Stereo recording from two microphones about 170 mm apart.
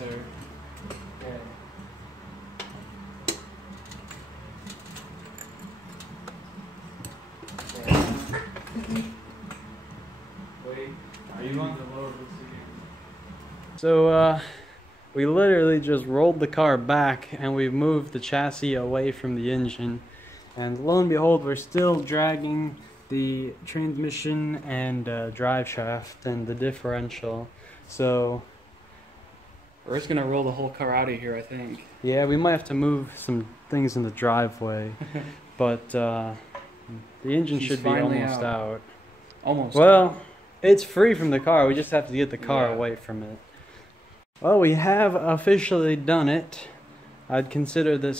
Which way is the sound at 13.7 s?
Centre (ahead or behind).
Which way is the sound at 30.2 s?
50° right (ahead or behind).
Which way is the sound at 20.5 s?
20° left (ahead or behind).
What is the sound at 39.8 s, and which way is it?
Speech, 10° left (ahead or behind).